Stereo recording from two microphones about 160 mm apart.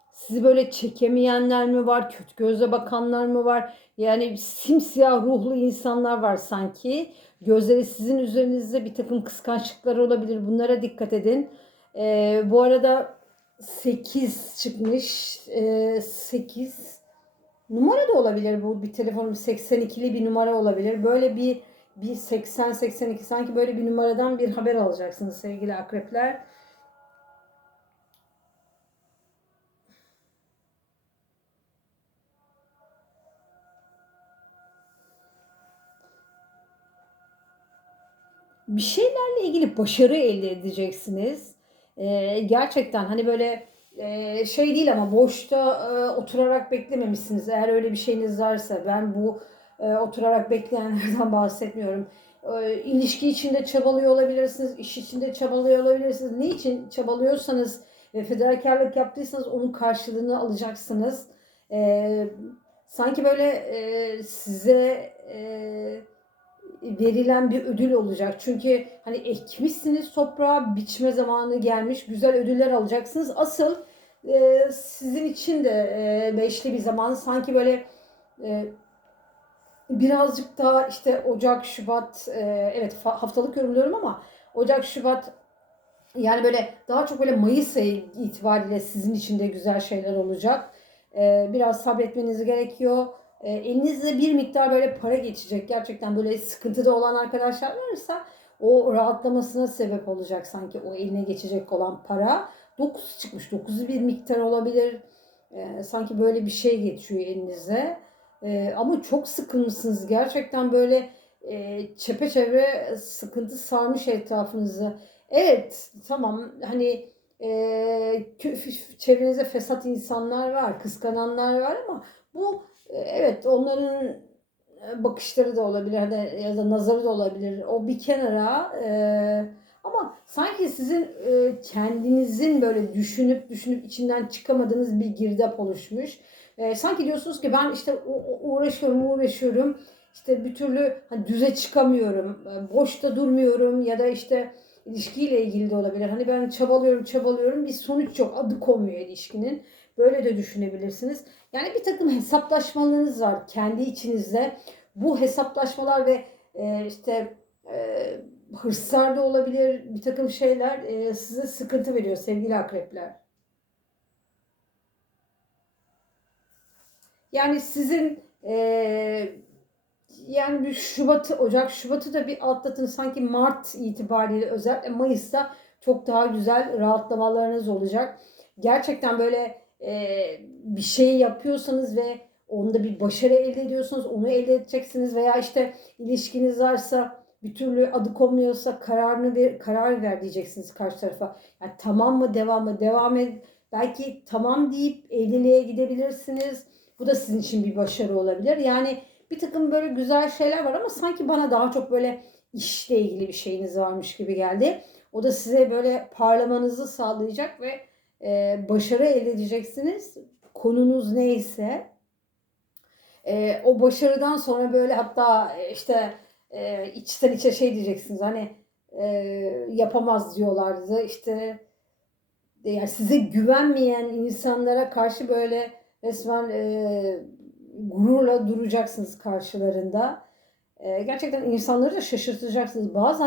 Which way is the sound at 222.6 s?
55° left (ahead or behind).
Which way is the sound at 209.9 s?
50° left (ahead or behind).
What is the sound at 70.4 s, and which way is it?
A woman's voice, 55° left (ahead or behind).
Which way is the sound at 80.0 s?
55° left (ahead or behind).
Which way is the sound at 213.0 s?
55° left (ahead or behind).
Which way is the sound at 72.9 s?
45° left (ahead or behind).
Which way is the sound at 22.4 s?
50° left (ahead or behind).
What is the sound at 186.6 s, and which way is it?
Speech, 55° left (ahead or behind).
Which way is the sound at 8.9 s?
35° left (ahead or behind).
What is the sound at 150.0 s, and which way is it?
A woman's voice, 70° left (ahead or behind).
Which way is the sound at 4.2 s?
10° left (ahead or behind).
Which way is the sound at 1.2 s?
35° left (ahead or behind).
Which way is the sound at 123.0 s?
50° left (ahead or behind).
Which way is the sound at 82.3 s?
55° left (ahead or behind).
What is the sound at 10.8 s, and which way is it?
Speech, 35° left (ahead or behind).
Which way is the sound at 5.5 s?
40° left (ahead or behind).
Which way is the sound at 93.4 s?
50° left (ahead or behind).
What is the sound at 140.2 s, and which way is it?
A woman's voice, 60° left (ahead or behind).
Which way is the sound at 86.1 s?
55° left (ahead or behind).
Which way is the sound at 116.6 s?
60° left (ahead or behind).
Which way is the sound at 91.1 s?
55° left (ahead or behind).